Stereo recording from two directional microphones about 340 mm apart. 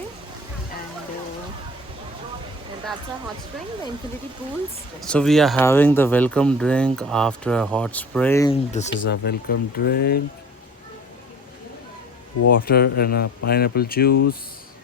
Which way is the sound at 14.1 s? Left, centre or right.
Left.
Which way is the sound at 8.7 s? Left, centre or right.
Left.